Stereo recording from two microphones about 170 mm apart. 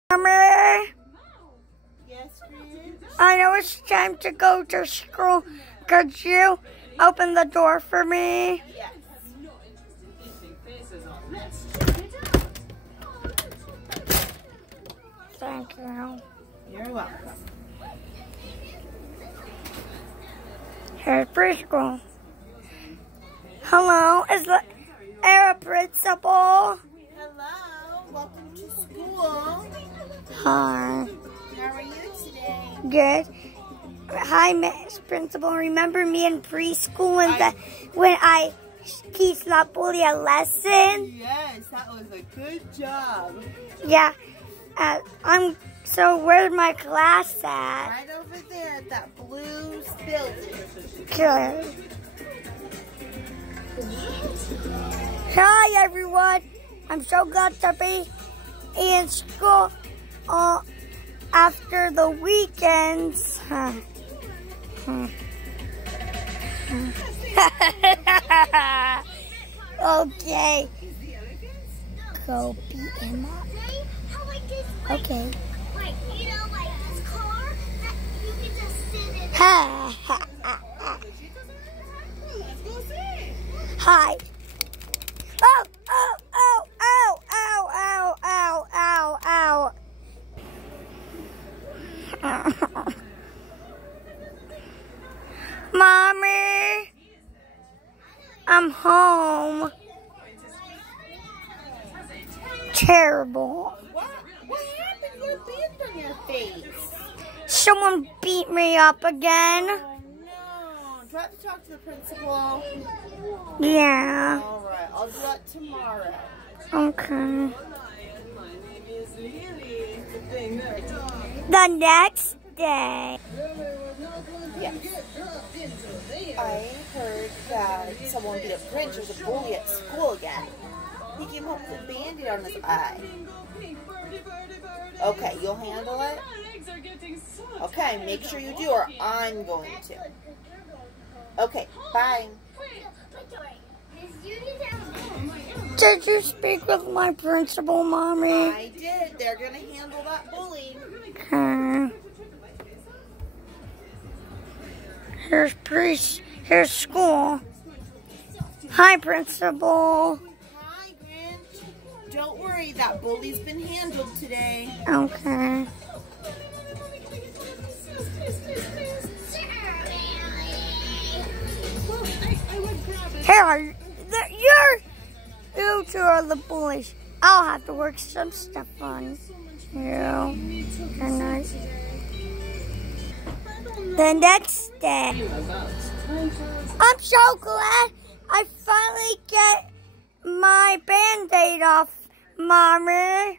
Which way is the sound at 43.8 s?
15° right (ahead or behind).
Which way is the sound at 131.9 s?
15° left (ahead or behind).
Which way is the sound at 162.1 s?
75° left (ahead or behind).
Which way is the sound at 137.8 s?
20° left (ahead or behind).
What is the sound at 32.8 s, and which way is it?
A child's voice, 20° right (ahead or behind).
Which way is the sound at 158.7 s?
5° right (ahead or behind).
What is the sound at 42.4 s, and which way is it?
Speech, 75° left (ahead or behind).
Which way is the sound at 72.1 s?
20° right (ahead or behind).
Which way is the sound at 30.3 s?
25° right (ahead or behind).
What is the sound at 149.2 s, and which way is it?
A woman's voice, 70° left (ahead or behind).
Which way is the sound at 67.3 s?
15° right (ahead or behind).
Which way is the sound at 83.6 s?
25° right (ahead or behind).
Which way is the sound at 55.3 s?
25° right (ahead or behind).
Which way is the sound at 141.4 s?
25° left (ahead or behind).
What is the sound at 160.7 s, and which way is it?
Music, 75° left (ahead or behind).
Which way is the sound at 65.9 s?
50° left (ahead or behind).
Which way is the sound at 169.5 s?
65° left (ahead or behind).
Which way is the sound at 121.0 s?
10° right (ahead or behind).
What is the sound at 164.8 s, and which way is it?
A woman's voice, 20° right (ahead or behind).